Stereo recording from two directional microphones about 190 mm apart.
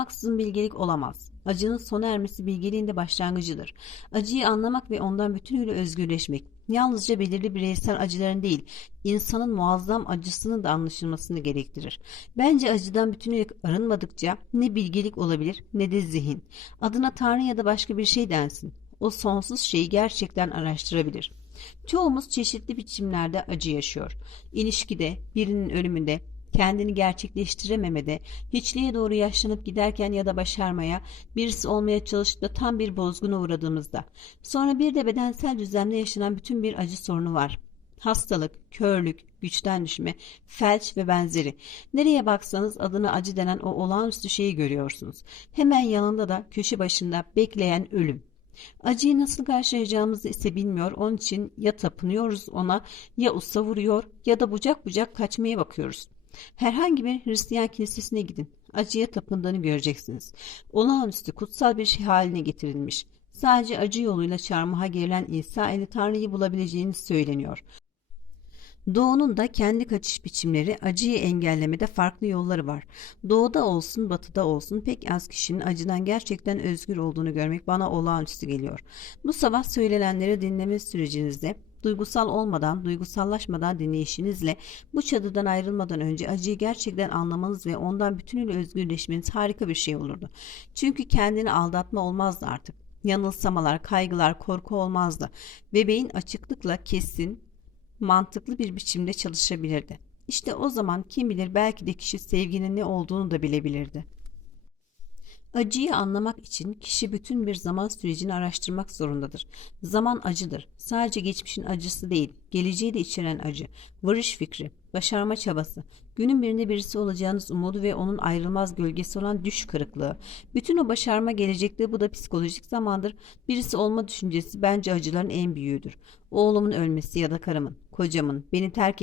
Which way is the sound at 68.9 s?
45° left (ahead or behind).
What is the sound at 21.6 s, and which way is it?
A woman's voice, 25° left (ahead or behind).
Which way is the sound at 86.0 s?
40° left (ahead or behind).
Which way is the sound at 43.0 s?
40° left (ahead or behind).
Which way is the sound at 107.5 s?
35° left (ahead or behind).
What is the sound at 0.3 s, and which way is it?
A woman's voice, 35° left (ahead or behind).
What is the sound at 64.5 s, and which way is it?
Speech, 35° left (ahead or behind).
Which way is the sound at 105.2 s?
40° left (ahead or behind).